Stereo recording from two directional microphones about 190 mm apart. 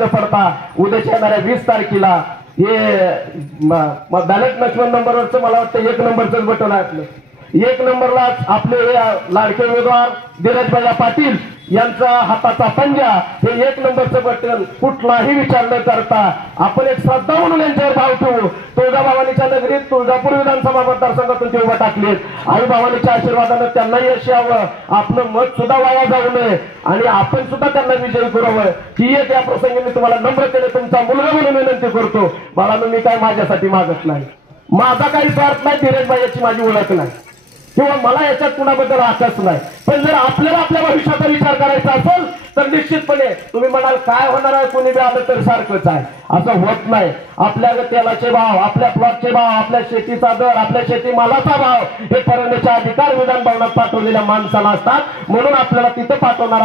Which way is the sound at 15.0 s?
20° right (ahead or behind).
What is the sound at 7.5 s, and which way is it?
A man's voice, 20° right (ahead or behind).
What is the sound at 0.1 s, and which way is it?
A man's voice, 20° right (ahead or behind).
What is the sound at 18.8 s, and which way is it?
Speech, 20° right (ahead or behind).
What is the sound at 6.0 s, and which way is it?
A man's voice, 20° right (ahead or behind).